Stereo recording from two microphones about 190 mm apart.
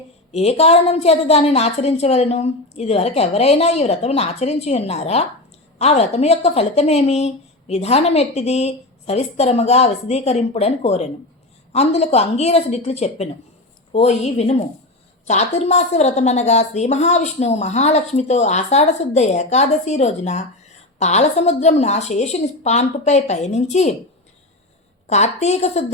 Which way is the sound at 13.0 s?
35° left (ahead or behind).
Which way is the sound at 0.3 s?
35° left (ahead or behind).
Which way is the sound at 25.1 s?
35° left (ahead or behind).